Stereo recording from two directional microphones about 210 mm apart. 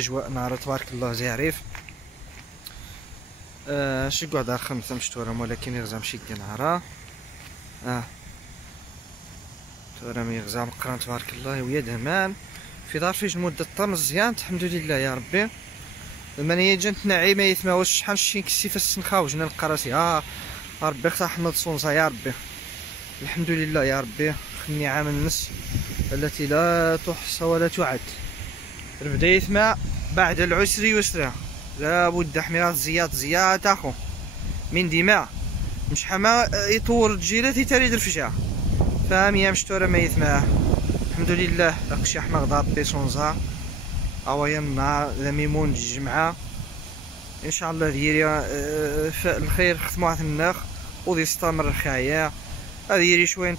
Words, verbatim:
اجواء نهار تبارك الله زعريف آه شي قعده خمسه مشتوره ولكن يغزام شي نهارا اه تورا ميغزام قران تبارك الله ويا دهمان في دار فيج المده طا مزيان الحمد لله يا ربي المنيه جات نعيمه يتما واش شحال شي كسي فالسنخه وجنا القراسي ها آه ربي خصها حمد صونصا يا ربي الحمد لله يا ربي النعم النس التي لا تحصى ولا تعد البداية ما بعد العسر يسرا لابد حميرات زياد زياد اخو من دماء مش حما يطور الجيلات تريد الفجاع فهم يا مشتوره ما يثما الحمد لله اقشي احنا غدار بيسونزا او يمنا لميمون الجمعه ان شاء الله ديري الخير ختموها الناخ ودي استمر الخايا هذه يري شويه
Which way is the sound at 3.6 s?
20° left (ahead or behind).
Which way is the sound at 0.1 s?
5° right (ahead or behind).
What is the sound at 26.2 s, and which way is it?
Speech, 20° left (ahead or behind).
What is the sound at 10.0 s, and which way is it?
Speech, 5° left (ahead or behind).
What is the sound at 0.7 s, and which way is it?
Speech, 10° left (ahead or behind).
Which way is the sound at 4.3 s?
5° left (ahead or behind).